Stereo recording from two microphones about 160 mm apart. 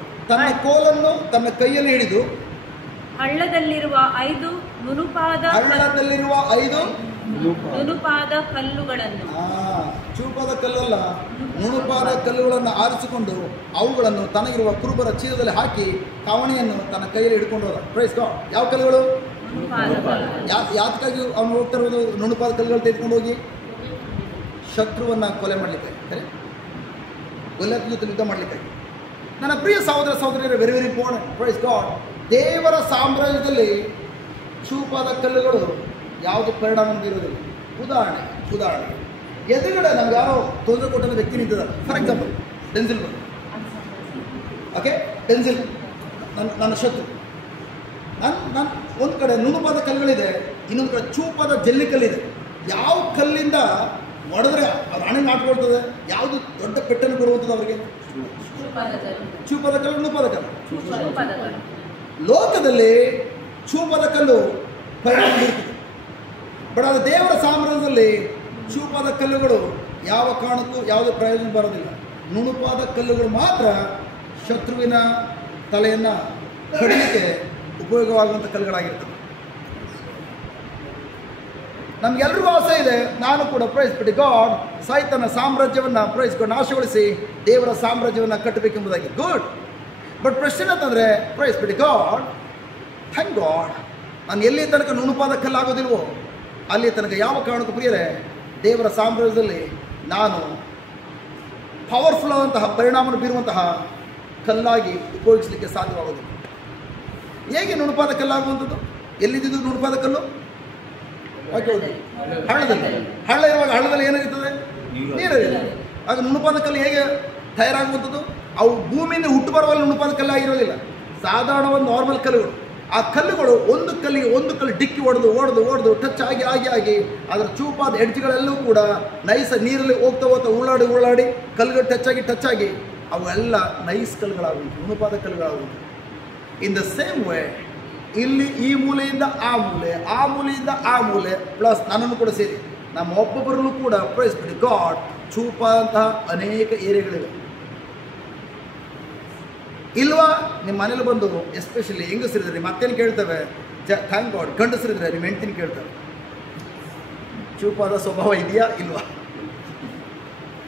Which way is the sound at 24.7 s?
30° left (ahead or behind).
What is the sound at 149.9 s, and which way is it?
A man's voice, 5° left (ahead or behind).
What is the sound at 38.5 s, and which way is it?
Speech, 40° right (ahead or behind).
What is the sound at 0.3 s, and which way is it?
A man's voice, 45° left (ahead or behind).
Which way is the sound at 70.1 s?
60° left (ahead or behind).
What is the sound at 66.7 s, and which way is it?
A man's voice, 50° left (ahead or behind).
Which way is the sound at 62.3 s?
35° left (ahead or behind).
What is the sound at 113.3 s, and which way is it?
A man's voice, centre (ahead or behind).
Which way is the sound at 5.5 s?
35° left (ahead or behind).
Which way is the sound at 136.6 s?
5° right (ahead or behind).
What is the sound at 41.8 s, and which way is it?
A man's voice, 5° right (ahead or behind).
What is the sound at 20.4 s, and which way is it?
A man's voice, 35° left (ahead or behind).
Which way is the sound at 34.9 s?
30° right (ahead or behind).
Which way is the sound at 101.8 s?
Centre (ahead or behind).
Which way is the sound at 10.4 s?
45° left (ahead or behind).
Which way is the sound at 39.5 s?
50° right (ahead or behind).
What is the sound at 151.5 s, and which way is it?
A man's voice, centre (ahead or behind).